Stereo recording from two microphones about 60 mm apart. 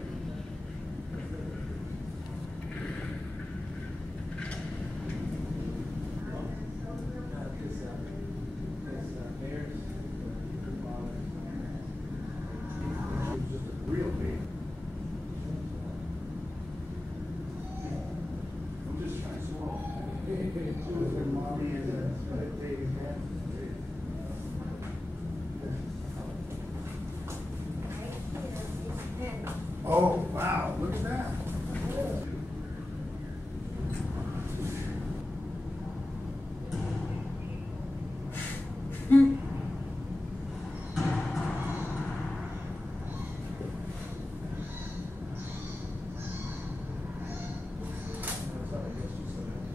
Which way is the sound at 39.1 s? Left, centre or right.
Left.